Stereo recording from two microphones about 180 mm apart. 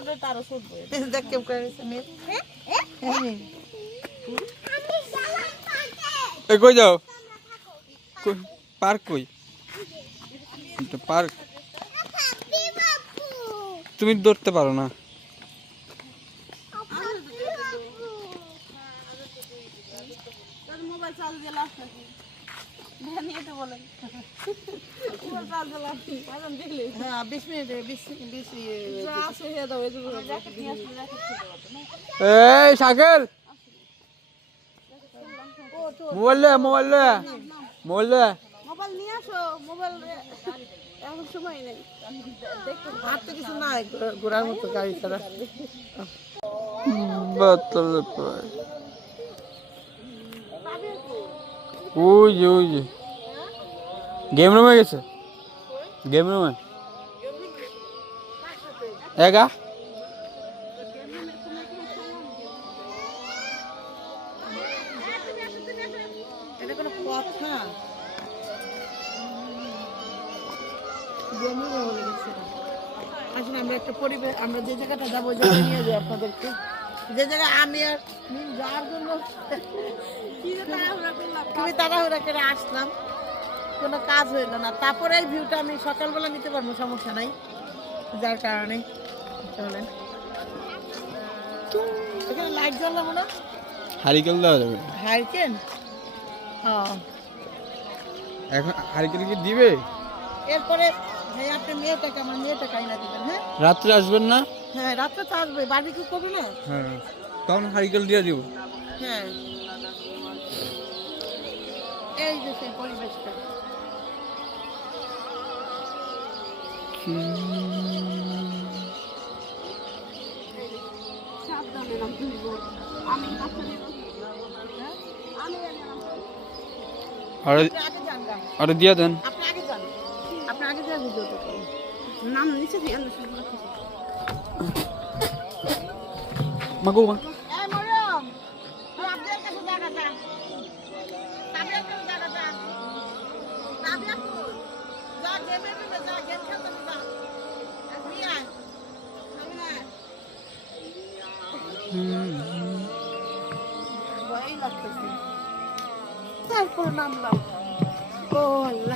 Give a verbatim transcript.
তারও শুনবো দেখ কেউ করে কই যাও পার্ক কই পার্ক তুমি ধরতে পারো না মোবাইল চার্জ দিয়ে লাভ নাকি নিয়ে তো বলেন মোবাইল চার্জ দিয়ে লাভ বাজান দেখলে হ্যাঁ বিশ মিনিটে বিশ বিশ যা আছে হে দাও এই যে জ্যাকেট নিয়ে আসলে জ্যাকেট ছিল না এই শাকিল মোবাইল লে মোবাইল লে মোবাইল লে মোবাইল নিয়ে আসো মোবাইল এখন সময় নেই দেখো আর তো কিছু নাই ঘোরার মতো গাড়ি ছাড়া বাতল পায় ওই যে ওই যে গেম রুমে গেছে গেম রুমে একা এটা কোনো কথা গেম রুমে হয়ে গেছে আসলে আমরা একটা পরিবেশ আমরা যে জায়গাটা যাবো ওই জায়গায় নিয়ে যাই আপনাদেরকে যে জায়গায় আমি আর মিম যাওয়ার জন্য তুমি তাড়াহুড়া করে আসলাম কোনো কাজ হইল না তারপরে এই ভিউটা আমি সকালবেলা নিতে পারবো সমস্যা নাই যার কারণে চলেন এখানে লাইট জ্বালাবো না হারিকেন দেওয়া যাবে হারিকেন হ্যাঁ এখন হারিকেন কি দিবে এরপরে হ্যাঁ আপনি মেয়েটাকে আমার মেয়েটাকে আইনা দিবেন হ্যাঁ রাত্রে আসবেন না হ্যাঁ রাত্রে তো আসবে বারবিকিউ করবে না হ্যাঁ তখন হারিকেন দিয়ে দিব হ্যাঁ এই যে সেই পরিবেশটা সাবধানে নাম তুলব আমি আমি আরে আরে দিয়া দেন আপনি আগে যান আপনি আগে যা ভিডিও তো নাম নিচে দিয়ে আনতে শুরু করতে মাগো মা এই মরম আপনার কাছে জায়গাটা তাবিয়া কাছে জায়গাটা তাবিয়া কো যা গেমে মে যা গেম খেলতে যা মিয়া আমি না হুম ওই লাগতেছে তারপর নামলাম ও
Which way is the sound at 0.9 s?
Centre (ahead or behind).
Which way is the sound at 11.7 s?
35° left (ahead or behind).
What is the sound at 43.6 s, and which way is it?
Speech, 15° left (ahead or behind).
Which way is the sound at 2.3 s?
50° left (ahead or behind).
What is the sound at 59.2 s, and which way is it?
Speech, 10° right (ahead or behind).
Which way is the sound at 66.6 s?
45° left (ahead or behind).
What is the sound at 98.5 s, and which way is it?
Speech, 55° right (ahead or behind).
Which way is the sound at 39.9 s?
5° right (ahead or behind).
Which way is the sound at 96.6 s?
35° left (ahead or behind).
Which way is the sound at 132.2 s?
90° left.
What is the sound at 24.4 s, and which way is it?
Speech, 15° left (ahead or behind).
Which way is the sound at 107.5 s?
65° right (ahead or behind).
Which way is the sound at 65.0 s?
85° left.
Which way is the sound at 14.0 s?
Centre (ahead or behind).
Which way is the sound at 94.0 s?
40° right (ahead or behind).